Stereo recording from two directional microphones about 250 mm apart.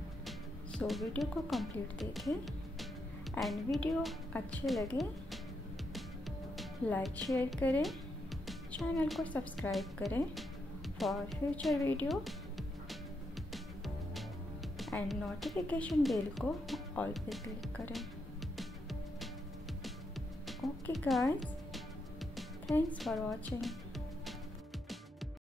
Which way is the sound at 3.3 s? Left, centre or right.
Centre.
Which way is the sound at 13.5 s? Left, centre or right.
Centre.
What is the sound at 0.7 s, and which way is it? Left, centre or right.
A woman's voice, centre.